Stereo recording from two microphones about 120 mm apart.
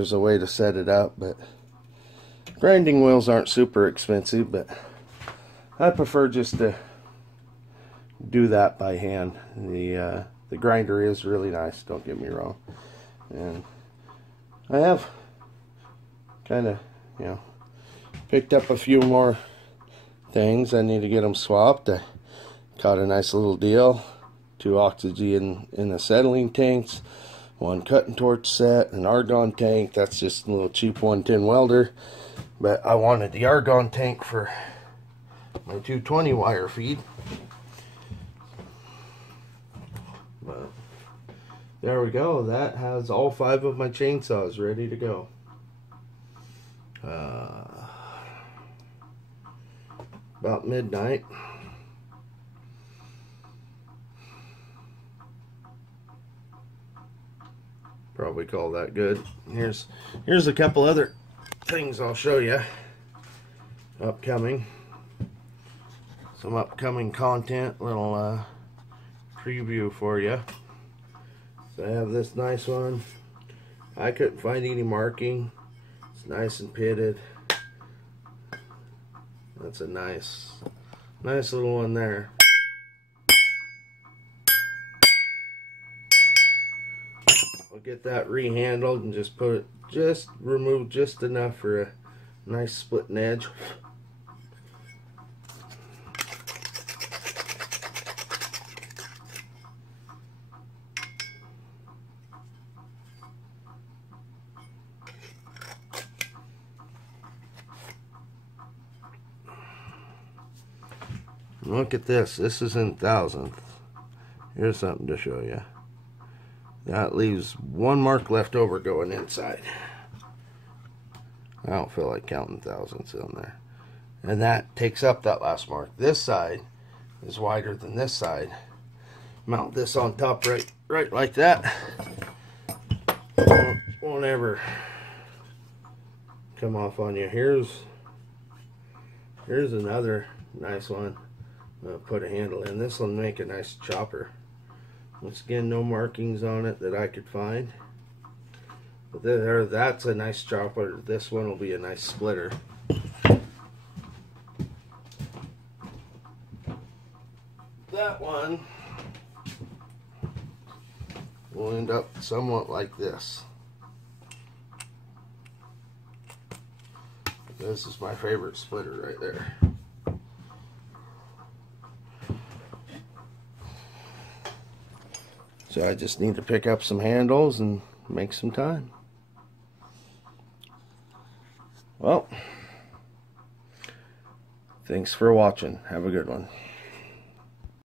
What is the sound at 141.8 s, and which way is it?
Speech, 20° right (ahead or behind).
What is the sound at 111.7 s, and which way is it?
Speech, 5° left (ahead or behind).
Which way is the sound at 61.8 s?
20° left (ahead or behind).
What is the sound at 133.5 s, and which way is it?
Speech, 20° right (ahead or behind).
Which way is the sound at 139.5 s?
20° right (ahead or behind).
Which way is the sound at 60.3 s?
90° left.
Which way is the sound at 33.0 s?
Centre (ahead or behind).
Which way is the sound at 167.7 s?
15° left (ahead or behind).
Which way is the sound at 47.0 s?
20° left (ahead or behind).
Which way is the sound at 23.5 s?
45° right (ahead or behind).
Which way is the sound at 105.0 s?
Centre (ahead or behind).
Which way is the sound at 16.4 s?
25° right (ahead or behind).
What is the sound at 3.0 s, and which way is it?
Speech, centre (ahead or behind).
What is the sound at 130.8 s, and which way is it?
Speech, centre (ahead or behind).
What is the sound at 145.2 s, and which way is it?
Speech, 15° right (ahead or behind).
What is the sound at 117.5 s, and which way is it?
Speech, 20° right (ahead or behind).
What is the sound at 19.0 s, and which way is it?
Speech, 55° right (ahead or behind).